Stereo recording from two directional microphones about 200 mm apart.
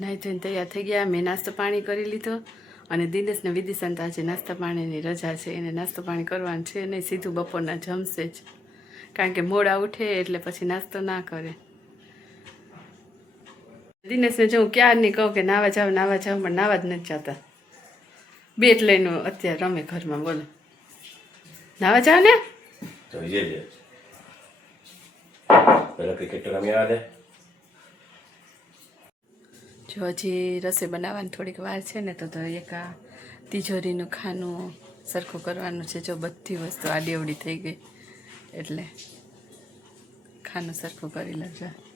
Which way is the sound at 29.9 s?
5° right (ahead or behind).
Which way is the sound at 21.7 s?
Centre (ahead or behind).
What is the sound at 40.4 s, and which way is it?
Speech, 5° right (ahead or behind).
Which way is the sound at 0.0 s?
Centre (ahead or behind).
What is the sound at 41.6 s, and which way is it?
Speech, 20° left (ahead or behind).